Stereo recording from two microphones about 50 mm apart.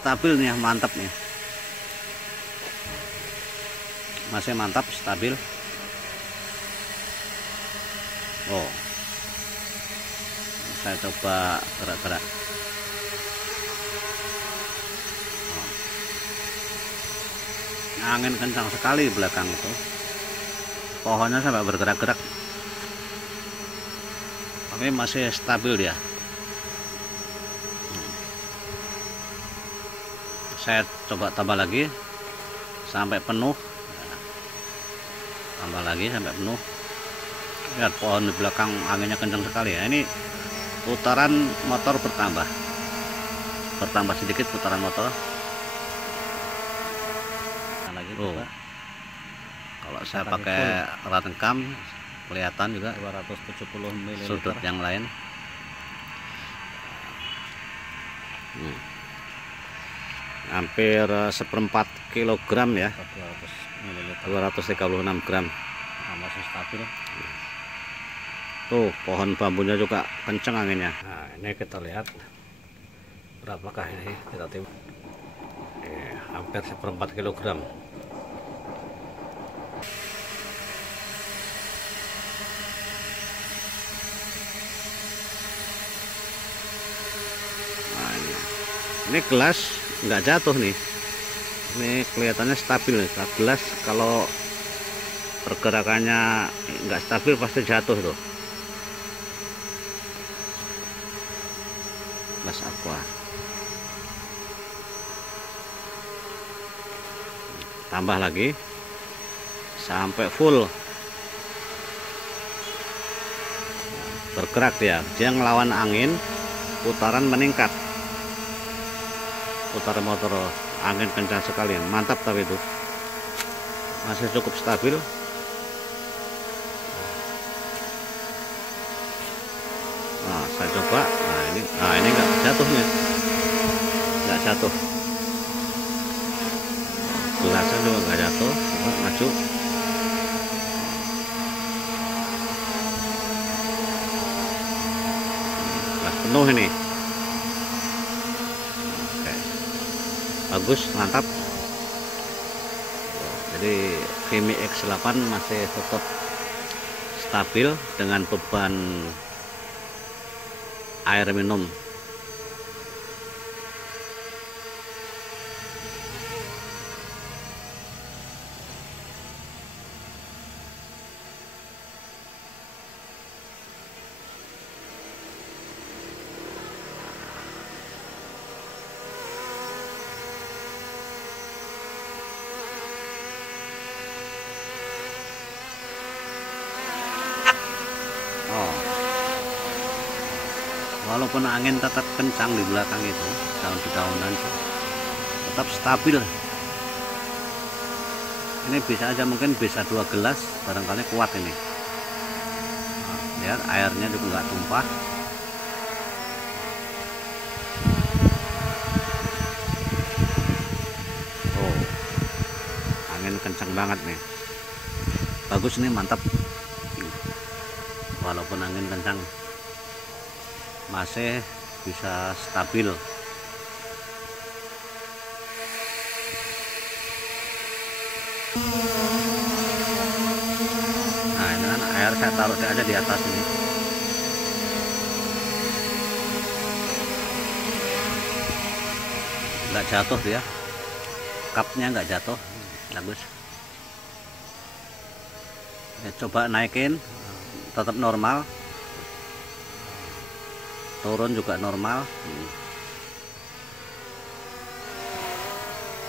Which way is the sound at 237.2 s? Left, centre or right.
Centre.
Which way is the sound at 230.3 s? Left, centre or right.
Centre.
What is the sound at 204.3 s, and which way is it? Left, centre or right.
Speech, centre.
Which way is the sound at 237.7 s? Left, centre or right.
Centre.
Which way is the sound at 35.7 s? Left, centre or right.
Centre.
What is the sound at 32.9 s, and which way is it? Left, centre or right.
Speech, centre.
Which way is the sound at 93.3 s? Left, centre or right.
Centre.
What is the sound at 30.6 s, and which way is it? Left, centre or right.
Speech, centre.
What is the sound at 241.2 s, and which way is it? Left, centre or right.
Speech, centre.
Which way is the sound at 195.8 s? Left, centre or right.
Centre.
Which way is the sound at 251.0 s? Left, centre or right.
Centre.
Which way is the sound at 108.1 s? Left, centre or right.
Centre.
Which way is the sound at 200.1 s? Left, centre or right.
Centre.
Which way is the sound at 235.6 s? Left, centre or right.
Left.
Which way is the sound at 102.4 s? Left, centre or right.
Right.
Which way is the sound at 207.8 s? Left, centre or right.
Left.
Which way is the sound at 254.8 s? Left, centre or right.
Centre.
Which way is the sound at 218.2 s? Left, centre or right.
Centre.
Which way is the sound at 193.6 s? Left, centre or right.
Centre.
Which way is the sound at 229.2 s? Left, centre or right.
Centre.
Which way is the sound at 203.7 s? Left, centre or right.
Centre.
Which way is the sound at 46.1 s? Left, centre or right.
Left.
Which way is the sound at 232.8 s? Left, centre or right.
Centre.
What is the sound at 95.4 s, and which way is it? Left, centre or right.
Speech, centre.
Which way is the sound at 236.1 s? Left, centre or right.
Centre.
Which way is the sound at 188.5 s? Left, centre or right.
Right.